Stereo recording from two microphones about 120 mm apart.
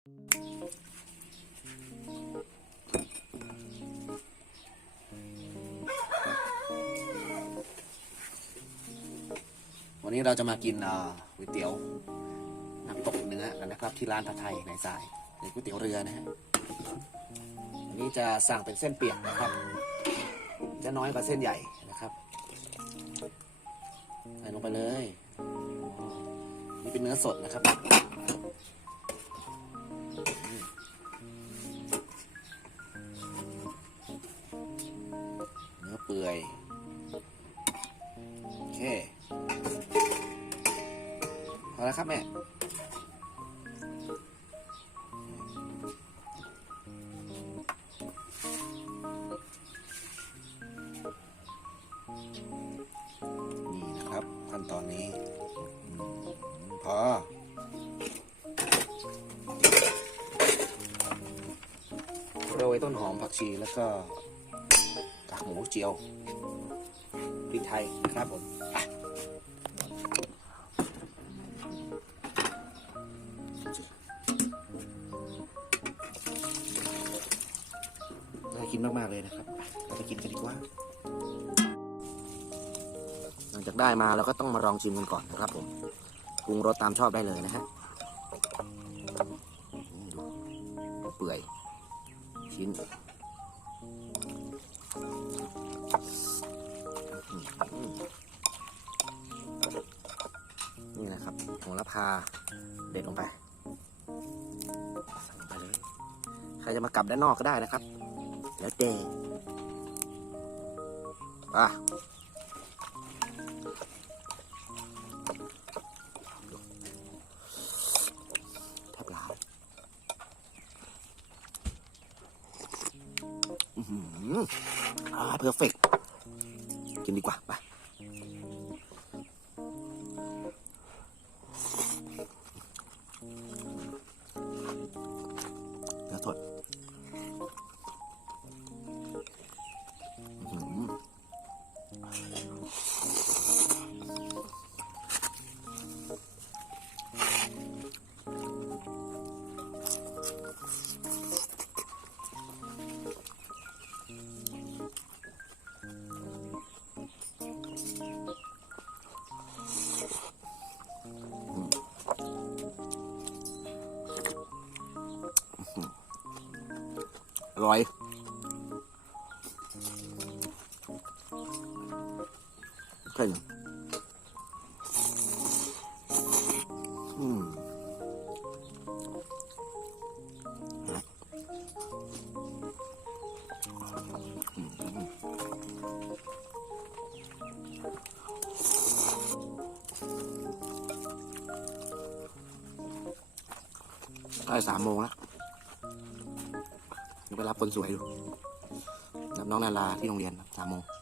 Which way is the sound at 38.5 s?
5° right (ahead or behind).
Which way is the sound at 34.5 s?
Centre (ahead or behind).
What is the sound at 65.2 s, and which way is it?
Music, centre (ahead or behind).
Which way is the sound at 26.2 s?
15° left (ahead or behind).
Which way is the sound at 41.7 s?
10° right (ahead or behind).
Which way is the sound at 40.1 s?
70° left (ahead or behind).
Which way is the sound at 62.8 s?
15° left (ahead or behind).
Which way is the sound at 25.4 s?
Centre (ahead or behind).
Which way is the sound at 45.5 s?
Centre (ahead or behind).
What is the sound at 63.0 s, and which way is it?
Music, centre (ahead or behind).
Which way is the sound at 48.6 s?
Centre (ahead or behind).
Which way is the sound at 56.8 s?
Centre (ahead or behind).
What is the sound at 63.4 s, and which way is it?
Speech, 5° left (ahead or behind).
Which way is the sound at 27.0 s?
10° right (ahead or behind).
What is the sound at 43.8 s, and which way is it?
Music, centre (ahead or behind).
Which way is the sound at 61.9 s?
Centre (ahead or behind).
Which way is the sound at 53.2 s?
5° left (ahead or behind).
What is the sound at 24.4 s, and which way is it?
Music, 15° right (ahead or behind).